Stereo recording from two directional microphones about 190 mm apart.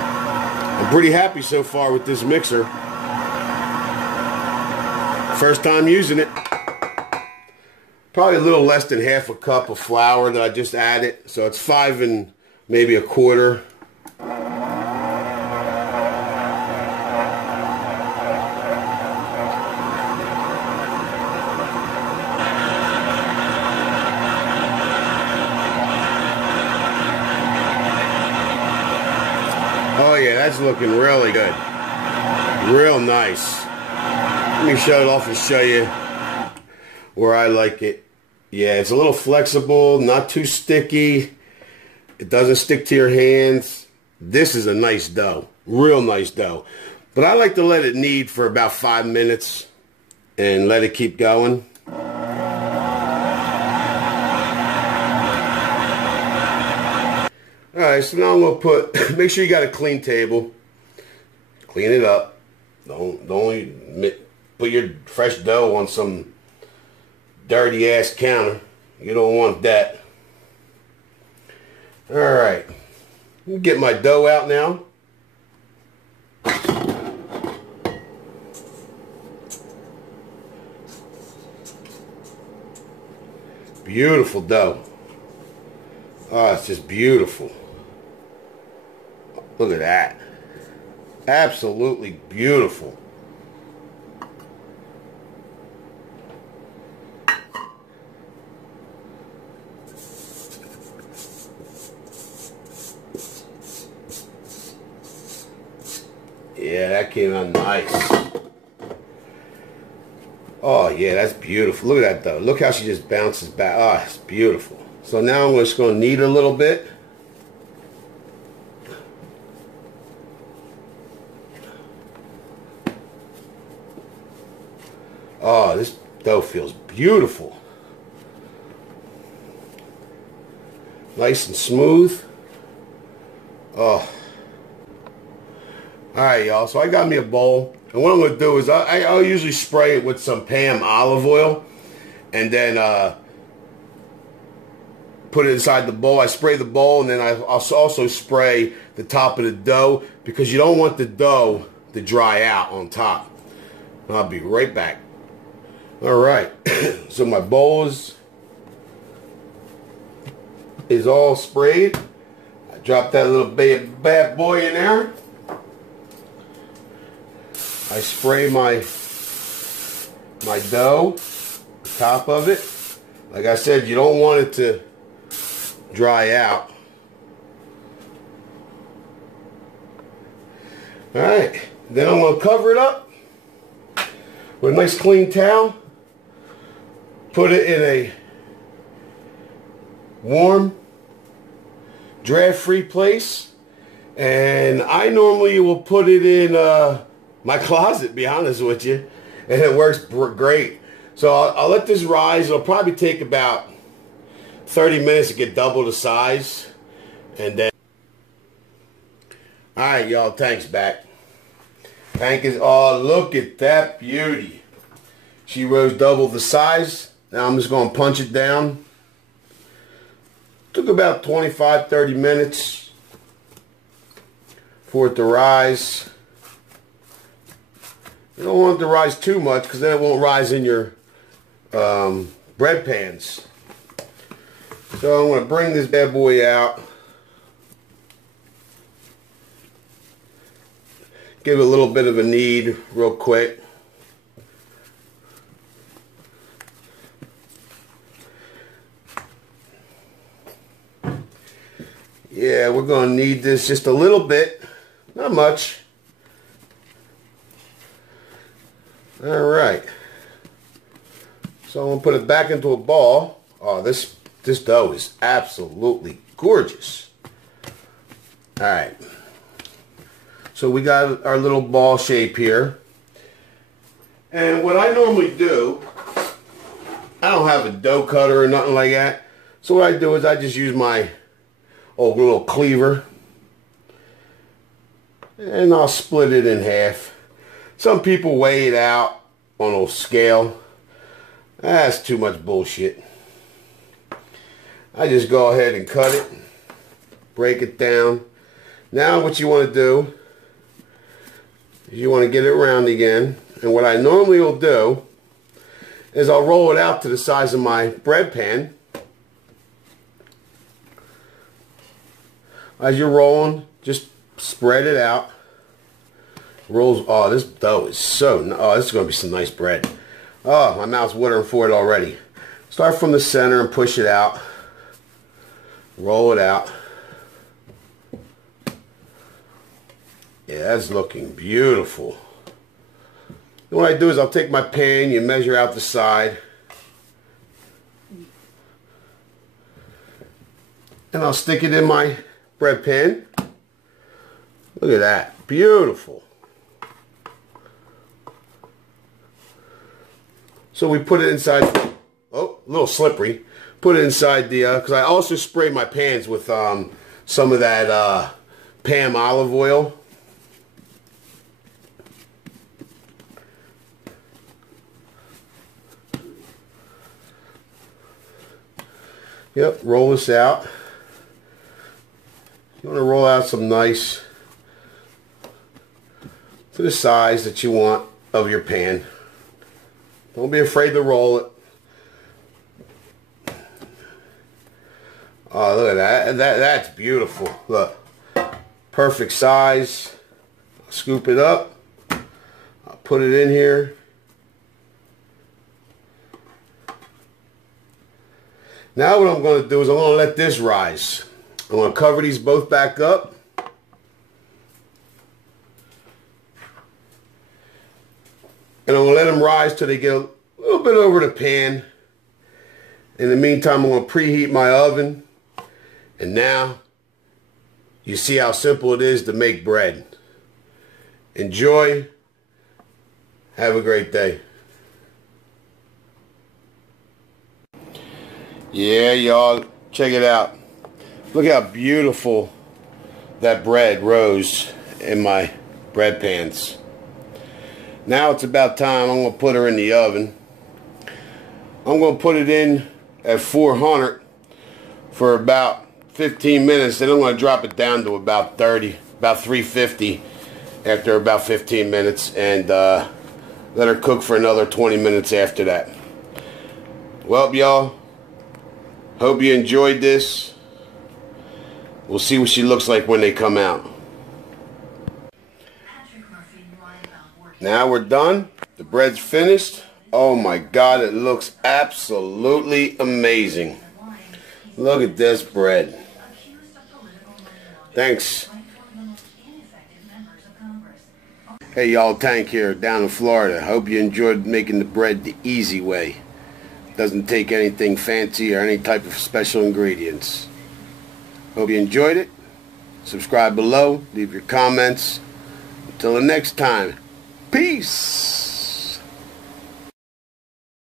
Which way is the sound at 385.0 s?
25° left (ahead or behind).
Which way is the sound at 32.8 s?
45° left (ahead or behind).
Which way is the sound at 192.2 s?
40° left (ahead or behind).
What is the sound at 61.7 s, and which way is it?
Speech, 55° left (ahead or behind).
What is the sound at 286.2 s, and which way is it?
Speech, 25° left (ahead or behind).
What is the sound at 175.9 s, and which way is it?
Speech, 45° left (ahead or behind).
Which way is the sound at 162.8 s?
30° left (ahead or behind).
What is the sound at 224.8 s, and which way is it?
Speech, 20° left (ahead or behind).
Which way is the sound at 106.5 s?
45° left (ahead or behind).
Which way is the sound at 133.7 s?
50° left (ahead or behind).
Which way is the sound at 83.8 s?
45° left (ahead or behind).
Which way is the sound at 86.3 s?
45° left (ahead or behind).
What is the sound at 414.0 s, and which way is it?
Speech, 25° left (ahead or behind).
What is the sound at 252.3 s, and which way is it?
Speech, 15° left (ahead or behind).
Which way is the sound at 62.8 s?
30° left (ahead or behind).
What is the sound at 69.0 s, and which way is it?
Speech, 30° left (ahead or behind).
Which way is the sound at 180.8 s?
45° left (ahead or behind).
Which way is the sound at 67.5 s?
35° left (ahead or behind).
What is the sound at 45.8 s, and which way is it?
Speech, 35° left (ahead or behind).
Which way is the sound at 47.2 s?
55° left (ahead or behind).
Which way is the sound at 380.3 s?
25° left (ahead or behind).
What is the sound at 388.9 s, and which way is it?
Speech, 25° left (ahead or behind).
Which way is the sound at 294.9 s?
25° left (ahead or behind).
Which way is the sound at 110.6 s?
35° left (ahead or behind).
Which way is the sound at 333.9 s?
25° left (ahead or behind).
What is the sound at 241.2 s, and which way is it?
Speech, 35° left (ahead or behind).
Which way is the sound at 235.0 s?
15° left (ahead or behind).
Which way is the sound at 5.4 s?
45° left (ahead or behind).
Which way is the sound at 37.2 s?
50° left (ahead or behind).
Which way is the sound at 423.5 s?
20° left (ahead or behind).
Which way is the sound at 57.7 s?
55° left (ahead or behind).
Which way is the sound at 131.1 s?
40° left (ahead or behind).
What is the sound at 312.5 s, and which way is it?
Speech, 20° left (ahead or behind).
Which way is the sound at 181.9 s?
40° left (ahead or behind).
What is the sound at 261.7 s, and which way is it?
Speech, 20° left (ahead or behind).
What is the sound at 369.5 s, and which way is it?
Speech, 25° left (ahead or behind).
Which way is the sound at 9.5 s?
30° left (ahead or behind).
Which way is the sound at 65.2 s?
25° left (ahead or behind).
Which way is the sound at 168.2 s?
35° left (ahead or behind).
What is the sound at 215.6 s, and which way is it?
Speech, 25° left (ahead or behind).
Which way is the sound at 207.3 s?
35° left (ahead or behind).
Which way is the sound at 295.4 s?
15° left (ahead or behind).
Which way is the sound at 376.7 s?
25° left (ahead or behind).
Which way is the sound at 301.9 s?
25° left (ahead or behind).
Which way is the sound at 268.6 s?
30° left (ahead or behind).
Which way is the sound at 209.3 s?
45° left (ahead or behind).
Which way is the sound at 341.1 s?
25° left (ahead or behind).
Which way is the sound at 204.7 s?
35° left (ahead or behind).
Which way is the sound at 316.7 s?
25° left (ahead or behind).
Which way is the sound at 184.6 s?
25° left (ahead or behind).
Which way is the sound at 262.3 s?
20° left (ahead or behind).